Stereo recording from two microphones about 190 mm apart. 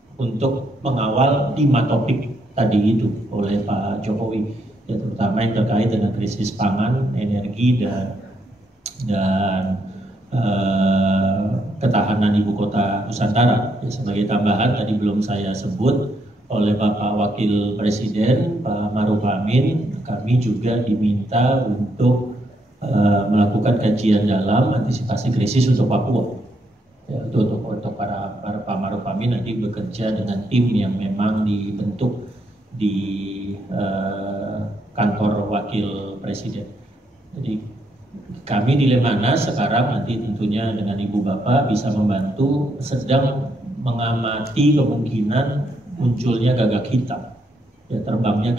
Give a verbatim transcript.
untuk mengawal lima topik tadi itu oleh Pak Jokowi, ya, terutama yang terkait dengan krisis pangan, energi dan dan uh, ketahanan ibu kota Nusantara. Ya, sebagai tambahan tadi belum saya sebut oleh Bapak Wakil Presiden Pak Maruf Amin, kami juga diminta untuk uh, melakukan kajian dalam antisipasi krisis untuk Papua. Ya, untuk, untuk para, para Pak Maruf Amin nanti bekerja dengan tim yang memang dibentuk di uh, kantor Wakil Presiden. Jadi kami di Lemhanas sekarang nanti tentunya dengan Ibu Bapak bisa membantu sedang mengamati kemungkinan munculnya gagak hitam, ya, terbangnya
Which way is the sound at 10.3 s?
35° right (ahead or behind).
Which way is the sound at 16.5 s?
35° right (ahead or behind).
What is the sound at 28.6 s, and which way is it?
A man's voice, 35° right (ahead or behind).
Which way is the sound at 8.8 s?
35° right (ahead or behind).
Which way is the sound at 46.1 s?
30° right (ahead or behind).